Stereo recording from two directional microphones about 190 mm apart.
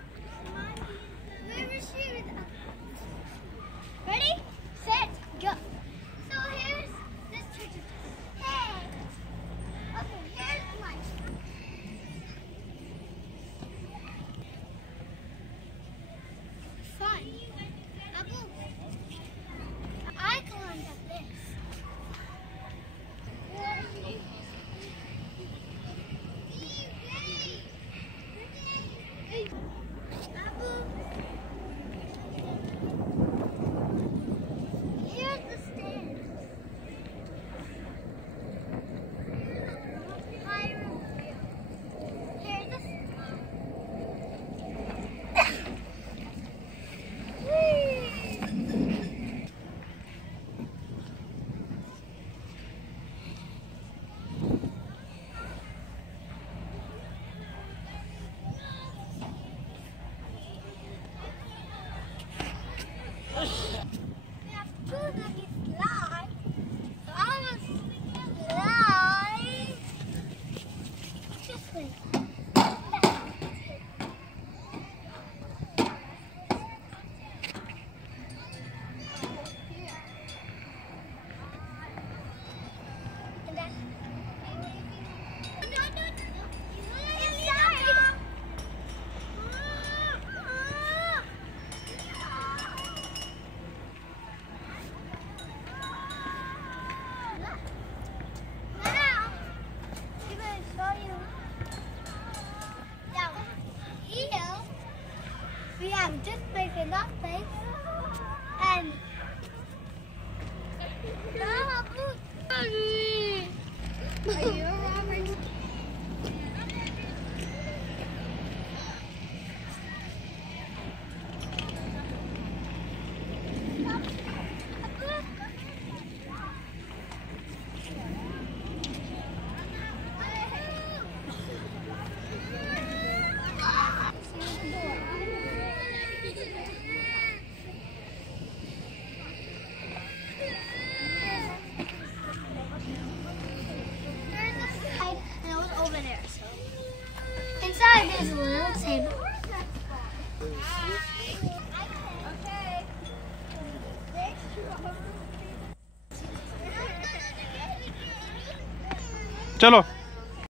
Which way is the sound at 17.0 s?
40° left (ahead or behind).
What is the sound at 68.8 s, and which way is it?
Baby cry, 5° left (ahead or behind).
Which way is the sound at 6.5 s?
5° left (ahead or behind).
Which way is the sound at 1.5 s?
45° right (ahead or behind).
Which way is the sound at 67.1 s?
5° left (ahead or behind).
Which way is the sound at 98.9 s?
Centre (ahead or behind).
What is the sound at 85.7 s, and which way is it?
Music, 50° right (ahead or behind).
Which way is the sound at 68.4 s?
Centre (ahead or behind).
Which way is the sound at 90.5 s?
15° right (ahead or behind).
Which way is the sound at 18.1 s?
40° left (ahead or behind).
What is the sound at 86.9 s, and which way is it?
Children playing, 45° right (ahead or behind).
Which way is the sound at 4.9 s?
5° right (ahead or behind).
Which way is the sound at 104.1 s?
5° left (ahead or behind).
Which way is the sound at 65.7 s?
5° left (ahead or behind).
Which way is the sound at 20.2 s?
5° left (ahead or behind).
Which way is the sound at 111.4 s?
10° right (ahead or behind).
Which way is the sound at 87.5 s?
50° right (ahead or behind).